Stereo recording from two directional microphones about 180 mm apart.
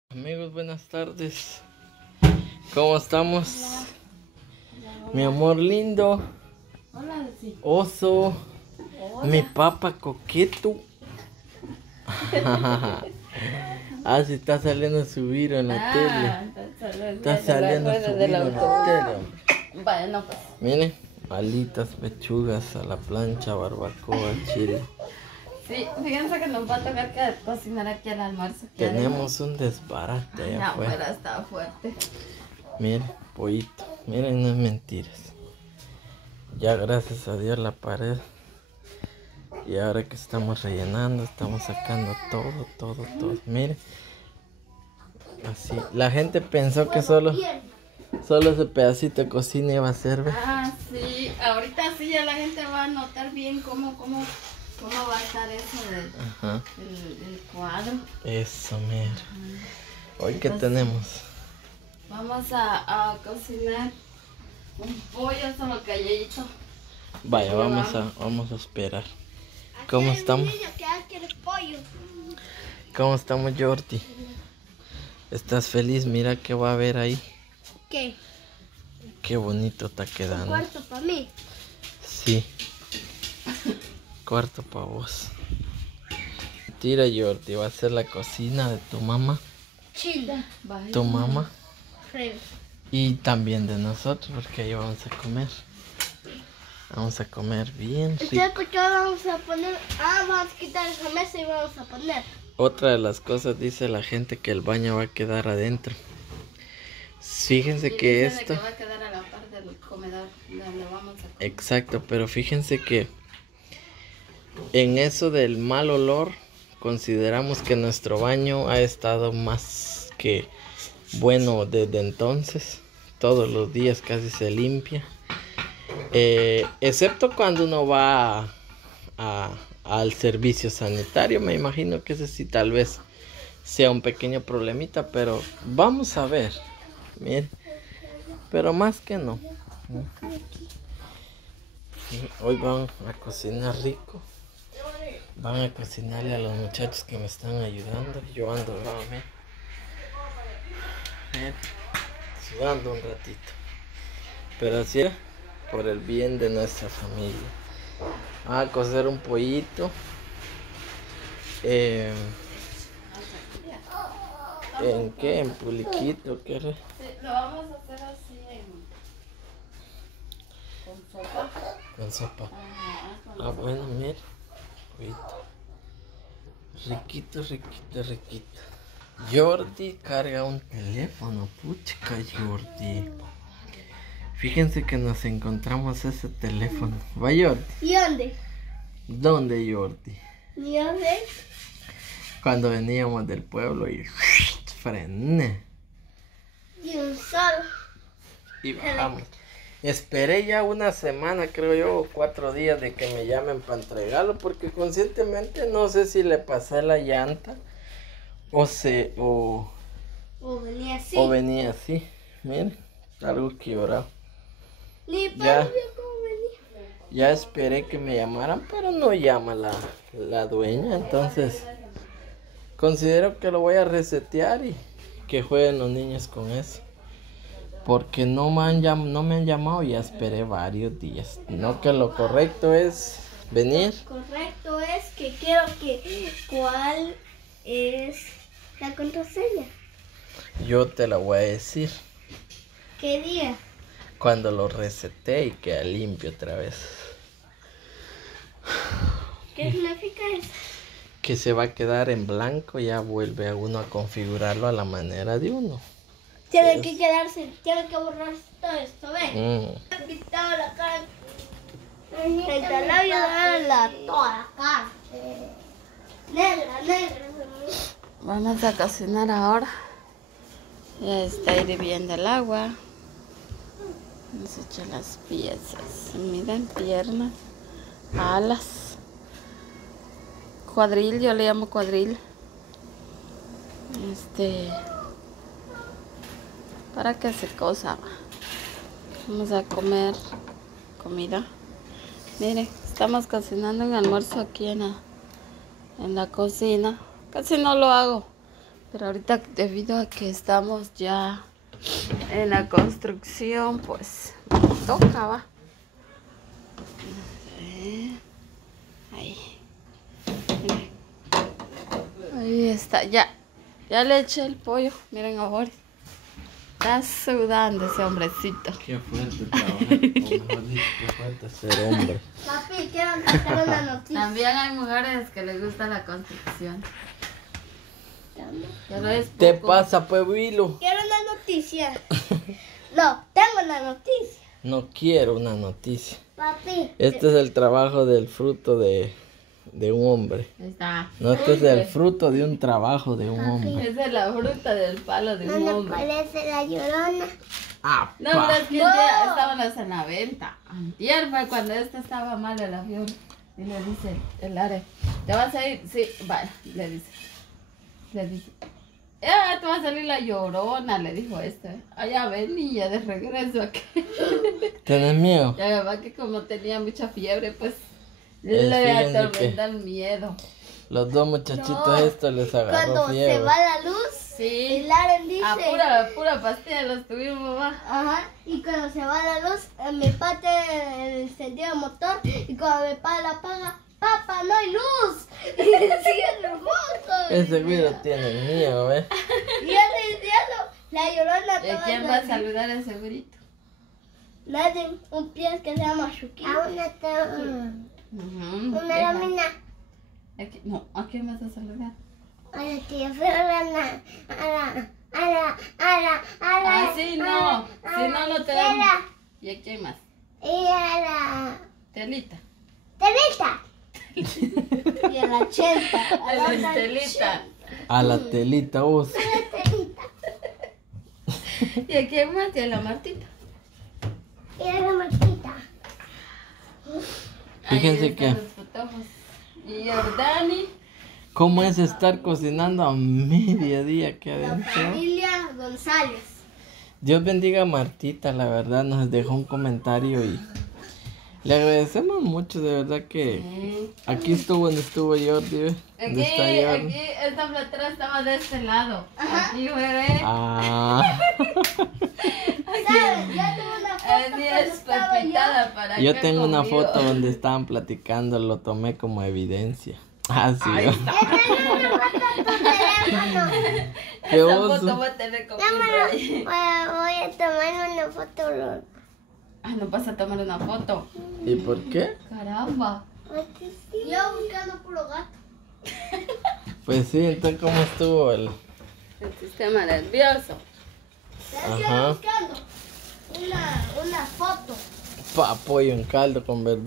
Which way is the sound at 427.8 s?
25° right (ahead or behind).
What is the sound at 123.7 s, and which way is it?
Speech, centre (ahead or behind).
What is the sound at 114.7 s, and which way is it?
Speech, centre (ahead or behind).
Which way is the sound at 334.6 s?
30° right (ahead or behind).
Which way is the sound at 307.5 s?
5° right (ahead or behind).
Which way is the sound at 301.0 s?
5° left (ahead or behind).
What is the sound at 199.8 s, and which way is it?
Speech, 10° left (ahead or behind).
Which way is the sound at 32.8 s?
15° right (ahead or behind).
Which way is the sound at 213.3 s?
25° right (ahead or behind).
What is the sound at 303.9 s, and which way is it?
Speech, 15° right (ahead or behind).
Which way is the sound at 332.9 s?
Centre (ahead or behind).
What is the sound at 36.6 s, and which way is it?
Speech, 15° right (ahead or behind).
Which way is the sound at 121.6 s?
Centre (ahead or behind).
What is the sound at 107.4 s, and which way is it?
Speech, 5° left (ahead or behind).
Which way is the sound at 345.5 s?
5° left (ahead or behind).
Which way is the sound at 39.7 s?
15° right (ahead or behind).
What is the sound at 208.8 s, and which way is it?
Speech, 40° right (ahead or behind).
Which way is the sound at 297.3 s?
Centre (ahead or behind).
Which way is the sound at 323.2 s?
20° left (ahead or behind).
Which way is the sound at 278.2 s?
15° right (ahead or behind).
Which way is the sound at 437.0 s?
25° right (ahead or behind).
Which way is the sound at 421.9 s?
15° right (ahead or behind).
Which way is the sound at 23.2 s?
10° right (ahead or behind).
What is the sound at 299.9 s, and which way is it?
A woman's voice, 15° right (ahead or behind).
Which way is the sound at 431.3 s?
25° right (ahead or behind).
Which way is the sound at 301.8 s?
5° left (ahead or behind).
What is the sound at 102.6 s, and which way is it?
Speech, centre (ahead or behind).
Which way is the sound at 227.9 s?
20° right (ahead or behind).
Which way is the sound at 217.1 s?
30° right (ahead or behind).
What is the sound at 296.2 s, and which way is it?
A woman's voice, 20° right (ahead or behind).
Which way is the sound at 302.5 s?
Centre (ahead or behind).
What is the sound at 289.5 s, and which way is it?
A woman's voice, centre (ahead or behind).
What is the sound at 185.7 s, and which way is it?
Speech, 10° right (ahead or behind).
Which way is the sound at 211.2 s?
25° right (ahead or behind).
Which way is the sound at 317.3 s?
15° right (ahead or behind).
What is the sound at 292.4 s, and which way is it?
A woman's voice, centre (ahead or behind).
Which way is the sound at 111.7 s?
5° right (ahead or behind).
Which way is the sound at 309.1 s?
5° right (ahead or behind).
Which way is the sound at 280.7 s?
10° right (ahead or behind).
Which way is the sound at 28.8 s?
15° right (ahead or behind).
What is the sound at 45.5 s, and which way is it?
Speech, 10° right (ahead or behind).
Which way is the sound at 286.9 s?
5° right (ahead or behind).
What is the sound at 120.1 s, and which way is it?
Music, 5° right (ahead or behind).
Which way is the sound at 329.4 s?
25° right (ahead or behind).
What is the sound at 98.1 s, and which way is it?
Speech, 5° left (ahead or behind).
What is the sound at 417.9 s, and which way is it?
Speech, 20° right (ahead or behind).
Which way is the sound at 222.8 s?
30° right (ahead or behind).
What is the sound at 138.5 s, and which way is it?
Speech, 10° right (ahead or behind).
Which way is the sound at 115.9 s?
5° right (ahead or behind).